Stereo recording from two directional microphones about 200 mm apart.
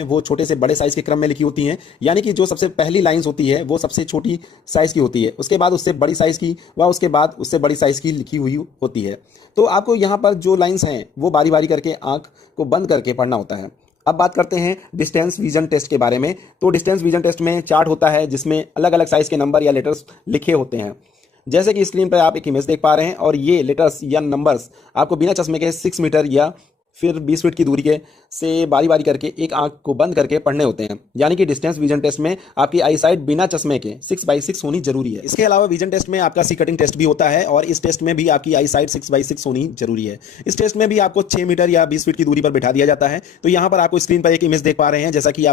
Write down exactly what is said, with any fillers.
वो छोटे से बड़े साइज के क्रम में लिखी होती हैं, यानी कि जो सबसे पहली लाइंस होती है वो सबसे छोटी साइज की होती है, उसके बाद उससे बड़ी साइज की व उसके बाद उससे बड़ी साइज की लिखी हुई होती है। तो आपको यहाँ पर जो लाइंस हैं वो बारी बारी करके आंख को बंद करके पढ़ना होता है। अब बात करते हैं डिस्टेंस विजन टेस्ट के बारे में। तो डिस्टेंस विजन टेस्ट में चार्ट होता है जिसमें अलग अलग साइज के नंबर या लेटर्स लिखे होते हैं। जैसे कि स्क्रीन पर आप एक इमेज देख पा रहे हैं और ये लेटर्स या नंबर्स आपको बिना चश्मे के सिक्स मीटर या फिर बीस फीट की दूरी के से बारी बारी करके एक आंख को बंद करके पढ़ने होते हैं। यानी कि डिस्टेंस विजन टेस्ट में आपकी आई साइट बिना चश्मे के सिक्स बाई सिक्स होनी जरूरी है। इसके अलावा विजन टेस्ट में आपका सी कटिंग टेस्ट भी होता है और इस टेस्ट में भी आपकी आई साइट सिक्स बाई सिक्स होनी जरूरी है। इस टेस्ट में भी आपको छः मीटर या बीस फीट की दूरी पर बैठा दिया जाता है। तो यहाँ पर आपको स्क्रीन पर एक इमेज देख पा रहे हैं, जैसा कि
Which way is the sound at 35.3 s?
40° left (ahead or behind).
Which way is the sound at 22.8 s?
5° left (ahead or behind).